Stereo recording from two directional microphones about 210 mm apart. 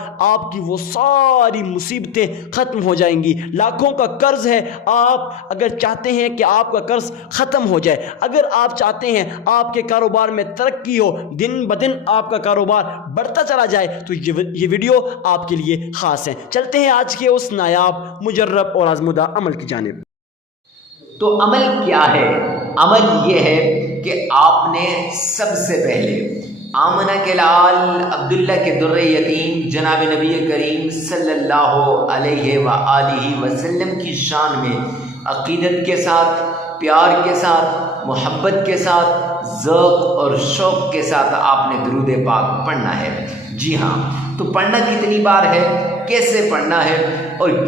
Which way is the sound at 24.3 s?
5° right (ahead or behind).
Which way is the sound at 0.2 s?
45° left (ahead or behind).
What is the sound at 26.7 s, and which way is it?
Speech, 5° right (ahead or behind).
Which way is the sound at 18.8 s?
25° left (ahead or behind).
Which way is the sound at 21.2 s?
5° right (ahead or behind).